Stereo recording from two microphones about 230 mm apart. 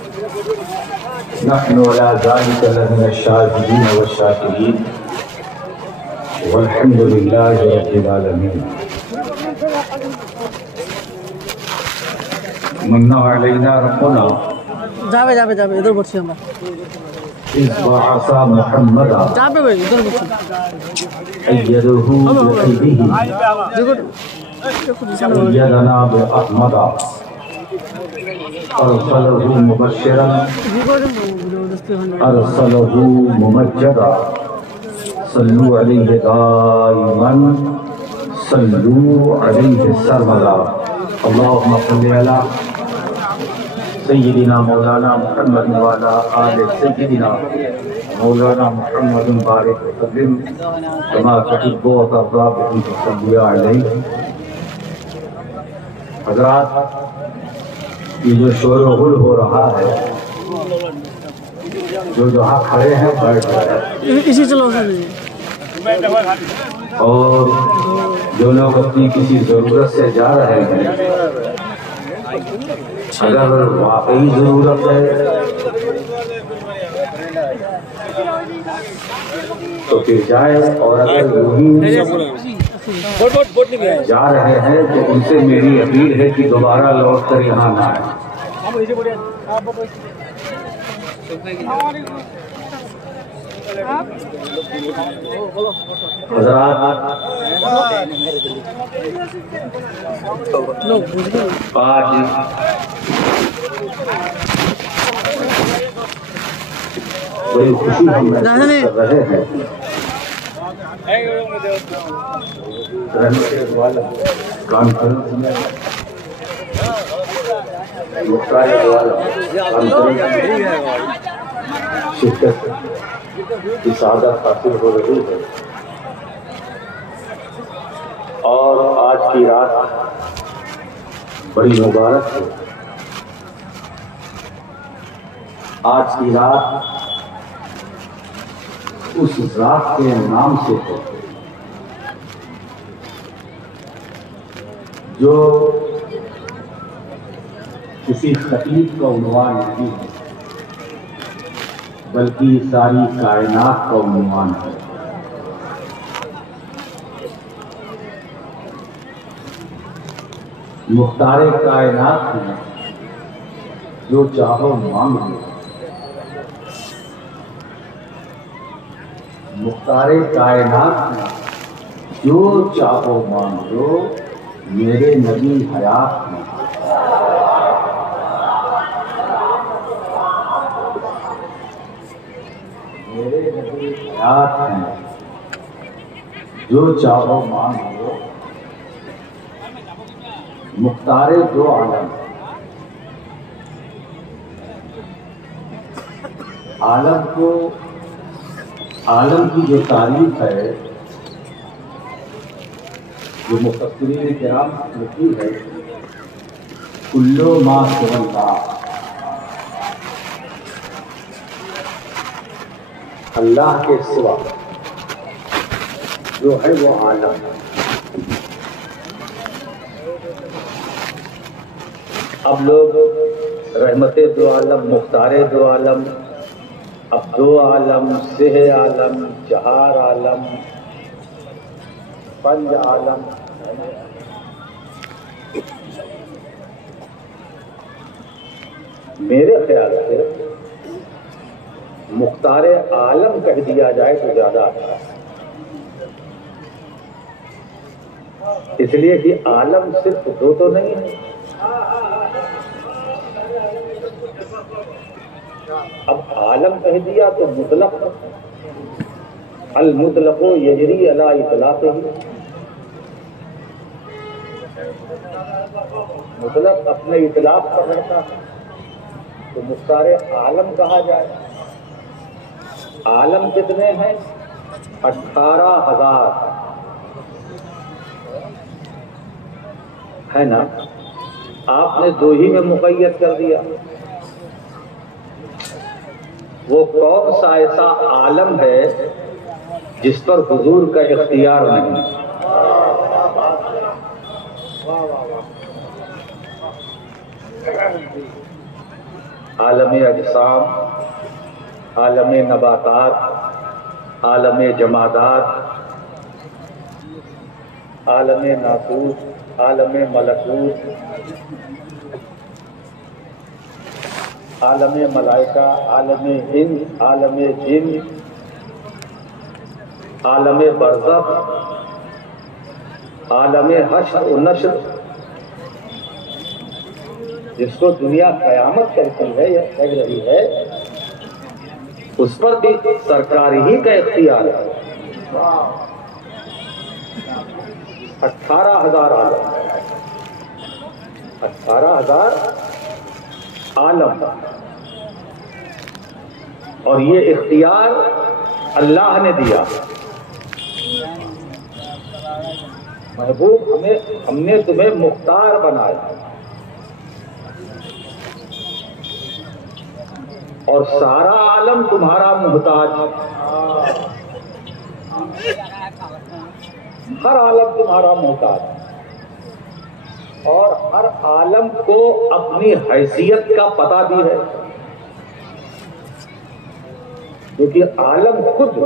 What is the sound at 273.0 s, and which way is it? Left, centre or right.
A man's voice, left.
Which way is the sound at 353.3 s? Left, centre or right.
Left.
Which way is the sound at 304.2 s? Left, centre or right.
Left.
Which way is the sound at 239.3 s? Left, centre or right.
Left.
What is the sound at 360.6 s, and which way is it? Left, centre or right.
A man's voice, left.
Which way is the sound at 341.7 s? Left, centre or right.
Left.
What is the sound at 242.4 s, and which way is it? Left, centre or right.
A man's voice, left.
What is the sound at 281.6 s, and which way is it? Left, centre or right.
A man's voice, left.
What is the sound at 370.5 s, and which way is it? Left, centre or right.
A man's voice, left.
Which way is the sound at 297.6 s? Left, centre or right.
Left.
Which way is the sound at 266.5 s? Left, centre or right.
Left.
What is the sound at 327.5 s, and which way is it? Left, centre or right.
A man's voice, left.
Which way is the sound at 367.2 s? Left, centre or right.
Left.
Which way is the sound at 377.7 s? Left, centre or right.
Left.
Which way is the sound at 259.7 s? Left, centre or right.
Left.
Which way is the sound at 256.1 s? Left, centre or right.
Left.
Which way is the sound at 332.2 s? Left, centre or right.
Left.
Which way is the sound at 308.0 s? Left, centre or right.
Left.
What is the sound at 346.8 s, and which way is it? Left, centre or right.
A man's voice, left.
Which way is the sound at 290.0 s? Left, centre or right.
Left.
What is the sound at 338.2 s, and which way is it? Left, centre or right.
A man's voice, left.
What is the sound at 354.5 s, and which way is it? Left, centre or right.
A man's voice, left.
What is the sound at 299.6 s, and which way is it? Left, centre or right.
A man's voice, left.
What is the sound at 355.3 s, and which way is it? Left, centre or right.
A man's voice, left.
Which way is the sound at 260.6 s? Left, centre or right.
Left.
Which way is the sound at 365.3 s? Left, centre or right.
Centre.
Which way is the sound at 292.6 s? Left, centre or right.
Left.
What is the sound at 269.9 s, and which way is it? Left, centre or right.
A man's voice, left.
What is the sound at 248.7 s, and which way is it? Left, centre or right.
A man's voice, left.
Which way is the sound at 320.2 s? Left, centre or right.
Left.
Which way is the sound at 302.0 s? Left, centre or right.
Left.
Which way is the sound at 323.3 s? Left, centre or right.
Left.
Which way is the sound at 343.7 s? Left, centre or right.
Left.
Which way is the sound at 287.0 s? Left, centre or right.
Left.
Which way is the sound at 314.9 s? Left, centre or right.
Left.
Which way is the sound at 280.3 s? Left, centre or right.
Left.